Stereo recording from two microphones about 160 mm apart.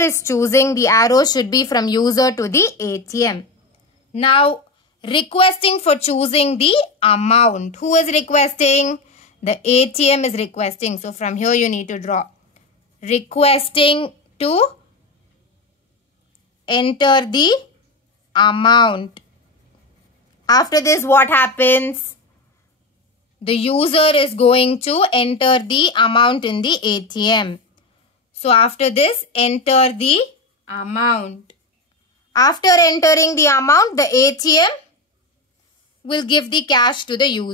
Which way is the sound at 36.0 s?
30° left (ahead or behind).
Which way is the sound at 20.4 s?
25° left (ahead or behind).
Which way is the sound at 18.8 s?
30° left (ahead or behind).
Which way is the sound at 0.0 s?
15° left (ahead or behind).